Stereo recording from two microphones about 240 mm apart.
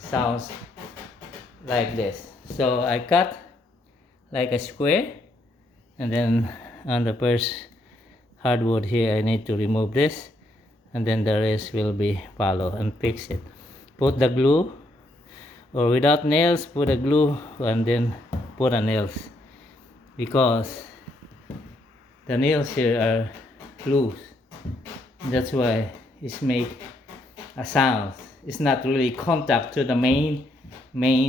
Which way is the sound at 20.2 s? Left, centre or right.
Centre.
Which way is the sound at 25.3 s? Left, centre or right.
Centre.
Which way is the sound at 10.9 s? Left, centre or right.
Centre.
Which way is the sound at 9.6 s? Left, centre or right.
Left.